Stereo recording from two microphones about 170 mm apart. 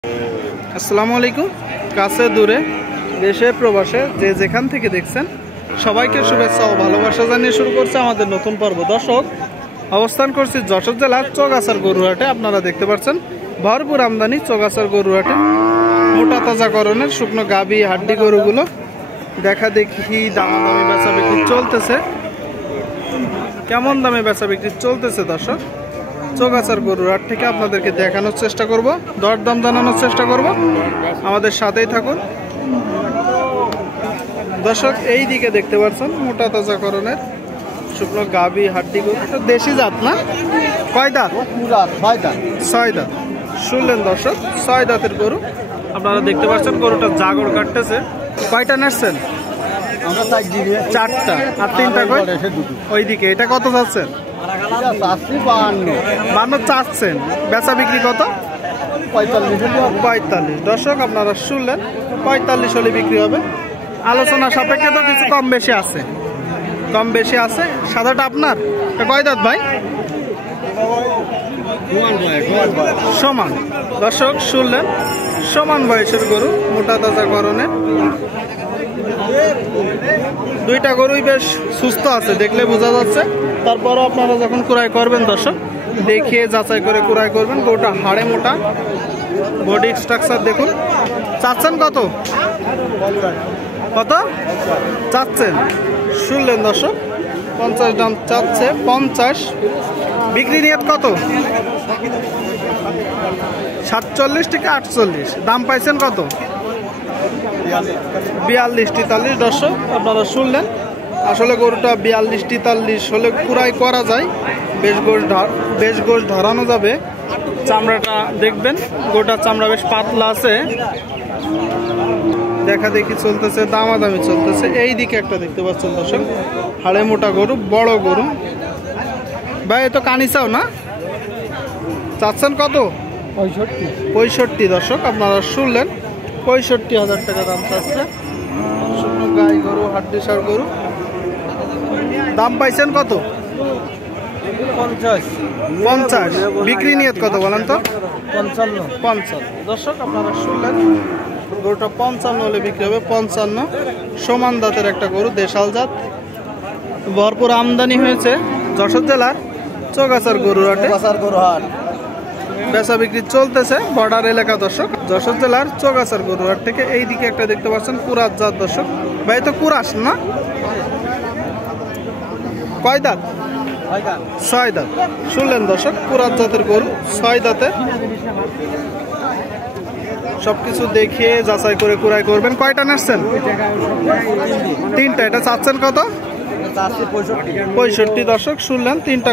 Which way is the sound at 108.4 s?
10° left (ahead or behind).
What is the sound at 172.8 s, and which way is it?
Speech, 15° left (ahead or behind).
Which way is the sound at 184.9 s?
15° left (ahead or behind).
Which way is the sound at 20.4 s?
60° left (ahead or behind).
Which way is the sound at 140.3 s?
20° left (ahead or behind).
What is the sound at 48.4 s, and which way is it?
Speech, 20° left (ahead or behind).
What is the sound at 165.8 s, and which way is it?
Speech, 15° left (ahead or behind).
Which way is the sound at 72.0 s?
90° left.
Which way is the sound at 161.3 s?
10° left (ahead or behind).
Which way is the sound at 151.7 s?
15° left (ahead or behind).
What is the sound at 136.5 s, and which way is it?
Speech, 20° left (ahead or behind).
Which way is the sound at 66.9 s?
10° left (ahead or behind).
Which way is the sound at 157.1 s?
Centre (ahead or behind).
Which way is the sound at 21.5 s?
10° left (ahead or behind).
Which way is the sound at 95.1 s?
15° left (ahead or behind).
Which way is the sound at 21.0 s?
45° left (ahead or behind).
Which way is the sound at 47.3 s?
10° left (ahead or behind).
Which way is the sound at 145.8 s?
15° left (ahead or behind).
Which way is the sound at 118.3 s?
10° left (ahead or behind).